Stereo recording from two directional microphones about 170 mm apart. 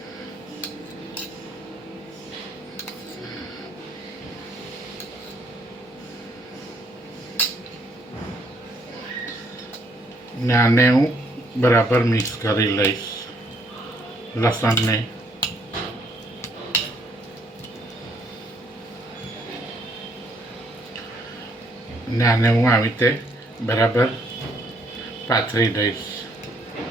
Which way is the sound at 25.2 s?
20° left (ahead or behind).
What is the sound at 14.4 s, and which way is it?
Speech, 20° left (ahead or behind).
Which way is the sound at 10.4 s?
15° left (ahead or behind).